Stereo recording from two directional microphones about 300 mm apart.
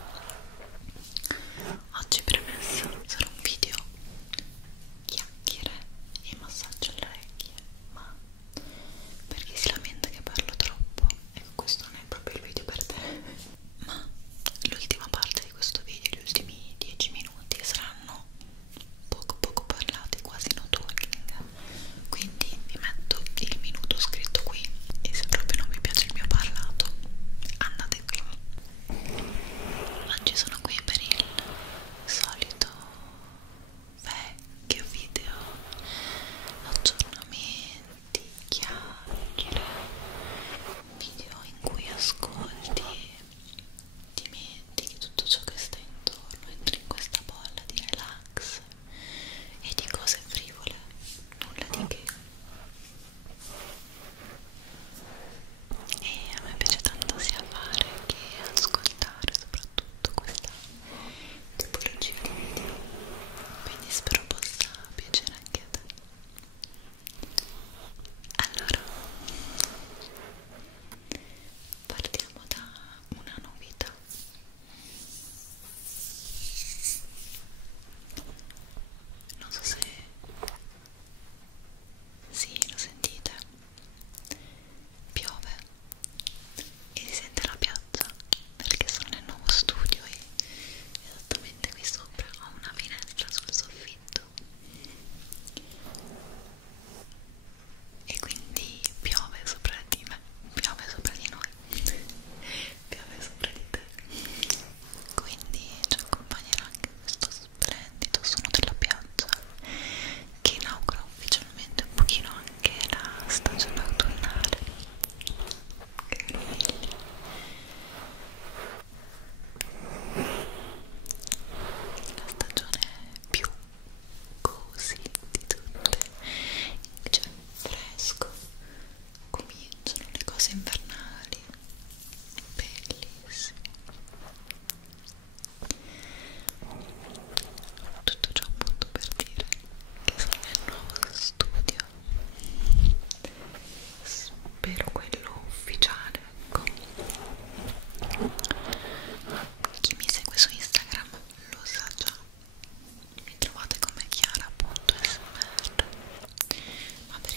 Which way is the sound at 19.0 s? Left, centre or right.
Right.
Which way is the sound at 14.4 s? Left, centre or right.
Right.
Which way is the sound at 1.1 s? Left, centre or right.
Centre.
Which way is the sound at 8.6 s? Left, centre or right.
Centre.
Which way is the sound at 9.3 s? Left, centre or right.
Left.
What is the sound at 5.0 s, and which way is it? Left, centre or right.
Whispering, centre.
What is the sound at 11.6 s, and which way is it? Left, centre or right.
Whispering, centre.